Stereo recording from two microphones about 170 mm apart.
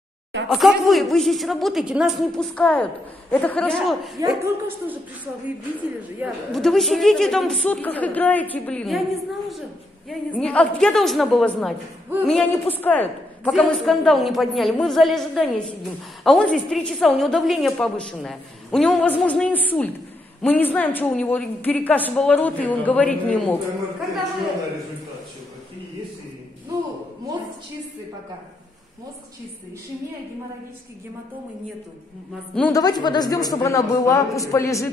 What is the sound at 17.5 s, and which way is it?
A man's voice, centre (ahead or behind).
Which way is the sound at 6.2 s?
Centre (ahead or behind).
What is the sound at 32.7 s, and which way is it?
A woman's voice, 25° left (ahead or behind).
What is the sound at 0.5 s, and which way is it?
A woman's voice, centre (ahead or behind).